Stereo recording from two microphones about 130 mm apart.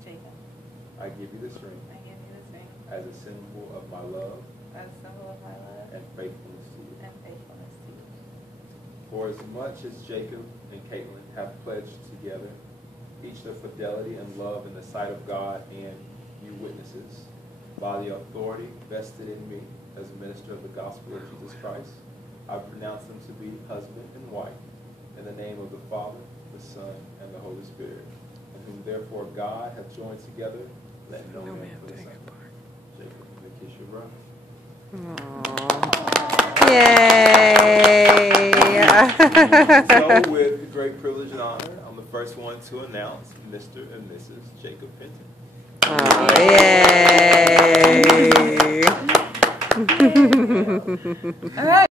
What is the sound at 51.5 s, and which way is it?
Speech, 25° right (ahead or behind).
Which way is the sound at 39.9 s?
5° left (ahead or behind).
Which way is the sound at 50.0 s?
5° right (ahead or behind).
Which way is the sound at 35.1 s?
5° left (ahead or behind).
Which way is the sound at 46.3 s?
5° left (ahead or behind).